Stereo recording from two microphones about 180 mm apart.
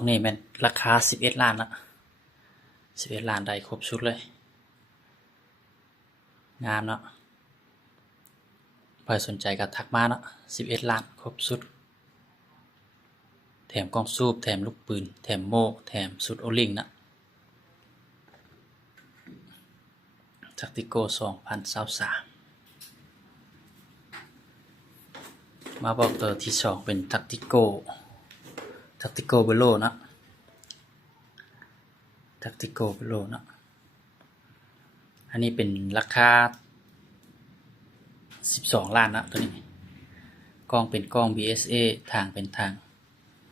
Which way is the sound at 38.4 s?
10° left (ahead or behind).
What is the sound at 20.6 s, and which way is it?
Speech, centre (ahead or behind).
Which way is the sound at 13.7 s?
Centre (ahead or behind).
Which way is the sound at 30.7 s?
15° left (ahead or behind).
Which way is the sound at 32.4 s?
15° left (ahead or behind).